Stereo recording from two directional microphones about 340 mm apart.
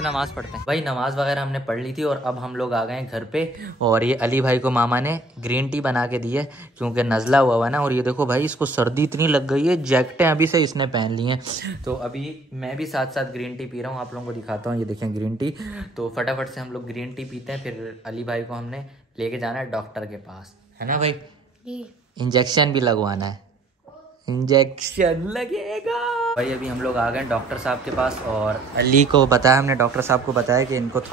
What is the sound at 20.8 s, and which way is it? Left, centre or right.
A man's voice, right.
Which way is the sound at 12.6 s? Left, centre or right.
Centre.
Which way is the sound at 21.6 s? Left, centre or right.
Centre.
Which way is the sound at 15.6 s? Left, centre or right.
Centre.